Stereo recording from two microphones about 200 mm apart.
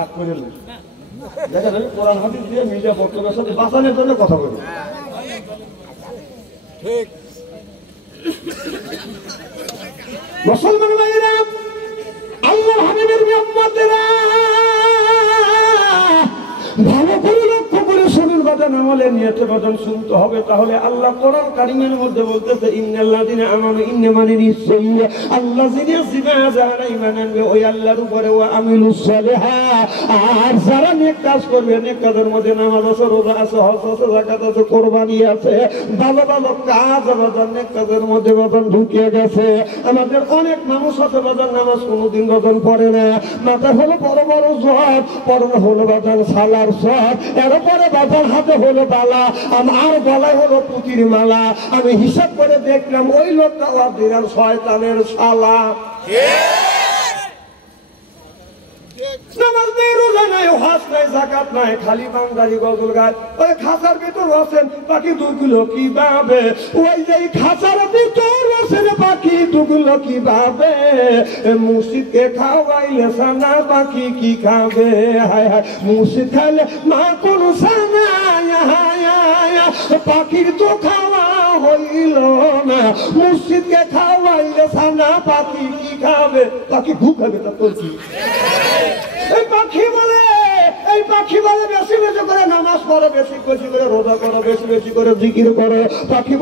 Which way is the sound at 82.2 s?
50° left (ahead or behind).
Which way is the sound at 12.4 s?
50° left (ahead or behind).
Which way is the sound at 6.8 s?
30° right (ahead or behind).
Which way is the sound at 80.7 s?
50° left (ahead or behind).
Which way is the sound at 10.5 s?
50° left (ahead or behind).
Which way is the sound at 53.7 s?
50° left (ahead or behind).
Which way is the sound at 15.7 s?
50° left (ahead or behind).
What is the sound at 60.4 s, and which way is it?
Music, 45° left (ahead or behind).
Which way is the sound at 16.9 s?
50° left (ahead or behind).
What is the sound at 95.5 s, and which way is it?
Speech, 50° left (ahead or behind).